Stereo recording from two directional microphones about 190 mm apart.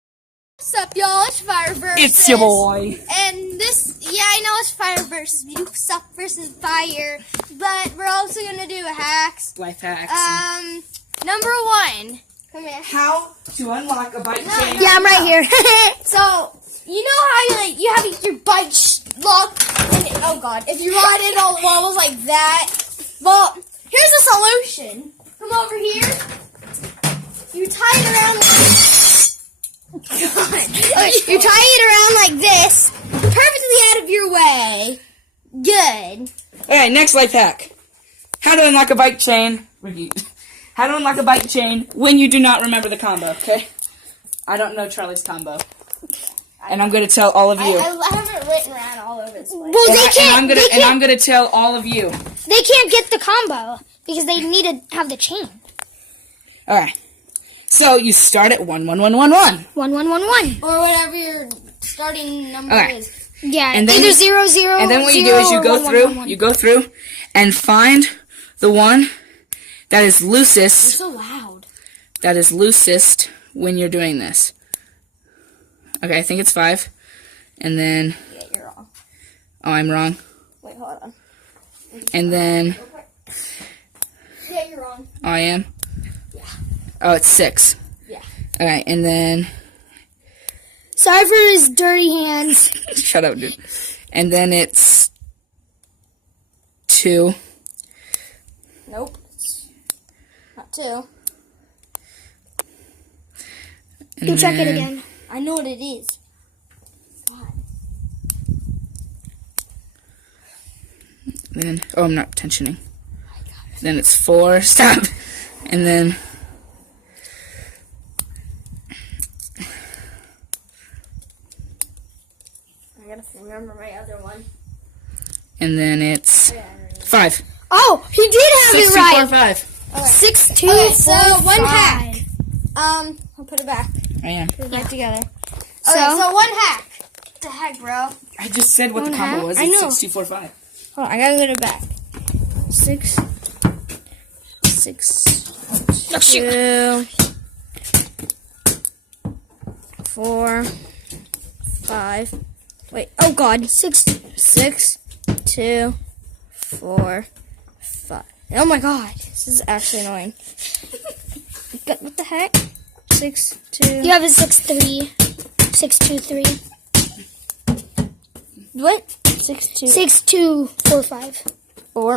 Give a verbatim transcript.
What's up, y'all? It's Fire versus. It's your boy. And this, yeah, I know it's Fire versus. We do stuff versus Fire, but we're also gonna do hacks. Life hacks. Um, number one. Come here. How to unlock a bike no, chain? Yeah, I'm right here. So you know how you like you have your bike locked, and it, oh god, if you ride it all almost like that. Well, here's the solution. Come over here. You tie it around like okay, you tie it around like this, perfectly out of your way. Good. Alright, next life hack. How to unlock a bike chain. How to unlock a bike chain when you do not remember the combo, okay? I don't know Charlie's combo. And I'm going to tell all of you. I, I have it written around all over this place. Well, they and, can't, I, and, I'm gonna, and I'm going to tell all of you. They can't get the combo because they need to have the chain. Alright. So you start at one, one, one, one, one. One, one, one, one. Or whatever your starting number right. is. Yeah, and then either you, zero, zero, And then what you do is you go one, through, one, one, one. you go through and find the one that is loosest. You're so loud. That is loosest when you're doing this. Okay, I think it's five. And then... Yeah, you're wrong. Oh, I'm wrong? Wait, hold on. And then... Yeah, you're wrong. Oh, I am? Yeah. Oh, it's six. Yeah. Alright, and then... Sorry for his dirty hands. Shut up, dude. And then it's... Two. Nope. Not two. And Go check it again. I know what it is. God. Then, oh, I'm not tensioning. Then it's four. Stop. And then... I gotta remember my other one. And then it's five. Oh, he did have Six, it right. Six, two, four, five. Okay. Six, two, okay, four, so five. one hack. Um, I'll put it back. I am. Put it back together. Okay, so, so one hack. What the heck, bro? I just said what one the combo hack? was. It's I know. Six, two, four, five. Hold on, I gotta get it back. Six. Six. Oh, two. Four. Five. Wait. Oh God. Six. Six. Two. Four. Five. Oh my God. This is actually annoying. What the heck? Six, two. You have a six, three. Six, two, three. What? Six, two. Six, two, four, five. Four.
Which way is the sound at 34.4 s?
25° right (ahead or behind).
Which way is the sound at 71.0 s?
35° left (ahead or behind).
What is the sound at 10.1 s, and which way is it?
A child's voice, centre (ahead or behind).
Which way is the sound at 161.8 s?
40° right (ahead or behind).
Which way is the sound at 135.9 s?
5° right (ahead or behind).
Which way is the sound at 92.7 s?
40° right (ahead or behind).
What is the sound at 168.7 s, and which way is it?
Speech, 25° right (ahead or behind).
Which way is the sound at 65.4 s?
Centre (ahead or behind).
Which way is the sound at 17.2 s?
Centre (ahead or behind).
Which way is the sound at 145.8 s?
Centre (ahead or behind).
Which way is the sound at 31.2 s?
50° right (ahead or behind).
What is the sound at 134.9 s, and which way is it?
Speech, 45° left (ahead or behind).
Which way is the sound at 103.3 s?
55° right (ahead or behind).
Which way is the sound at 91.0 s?
20° left (ahead or behind).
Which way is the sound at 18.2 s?
20° right (ahead or behind).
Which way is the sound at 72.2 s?
55° right (ahead or behind).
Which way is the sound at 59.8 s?
5° left (ahead or behind).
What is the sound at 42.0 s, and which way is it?
A man's voice, 30° right (ahead or behind).